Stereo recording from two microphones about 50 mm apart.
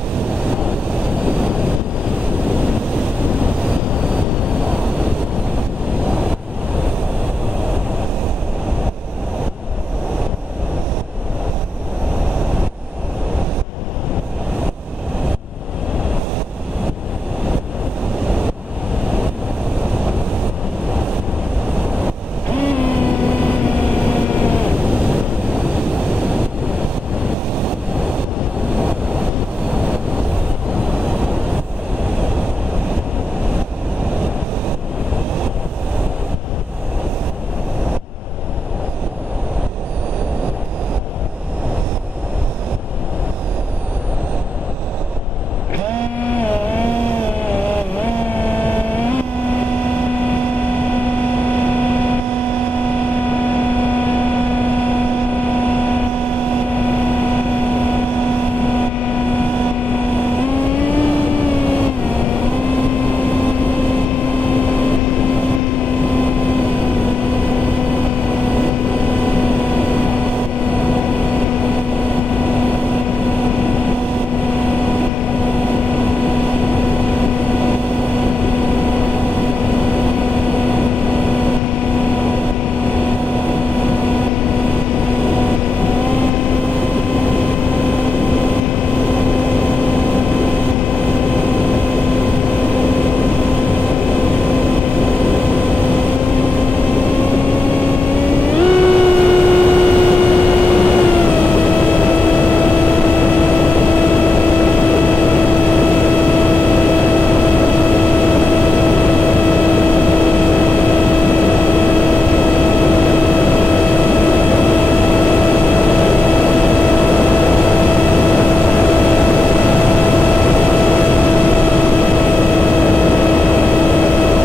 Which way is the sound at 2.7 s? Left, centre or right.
Right.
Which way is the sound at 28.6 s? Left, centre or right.
Right.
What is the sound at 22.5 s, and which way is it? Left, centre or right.
Vehicle, left.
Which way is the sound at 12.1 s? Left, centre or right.
Right.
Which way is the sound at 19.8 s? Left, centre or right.
Right.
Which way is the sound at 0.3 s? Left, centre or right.
Right.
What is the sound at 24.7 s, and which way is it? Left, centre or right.
Vehicle, right.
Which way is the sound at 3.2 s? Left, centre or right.
Right.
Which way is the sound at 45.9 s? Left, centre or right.
Left.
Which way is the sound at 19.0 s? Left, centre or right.
Right.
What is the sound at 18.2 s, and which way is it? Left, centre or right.
Waves, right.